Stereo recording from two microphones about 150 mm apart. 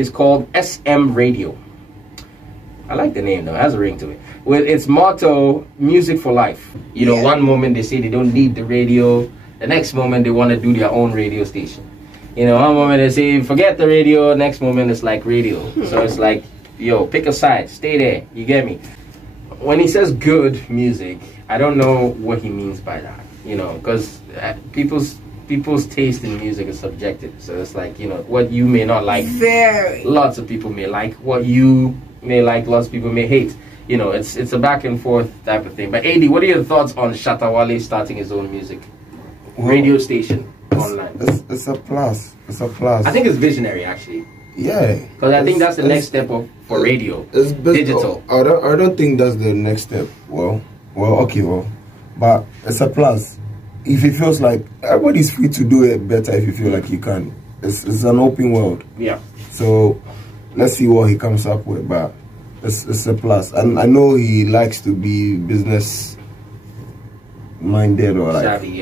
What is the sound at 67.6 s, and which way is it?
Speech, 15° left (ahead or behind).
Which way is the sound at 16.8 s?
5° left (ahead or behind).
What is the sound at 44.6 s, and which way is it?
Speech, 25° left (ahead or behind).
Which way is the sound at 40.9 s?
20° left (ahead or behind).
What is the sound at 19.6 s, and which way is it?
Speech, 15° left (ahead or behind).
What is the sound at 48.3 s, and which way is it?
Speech, 90° left.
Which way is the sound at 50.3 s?
20° left (ahead or behind).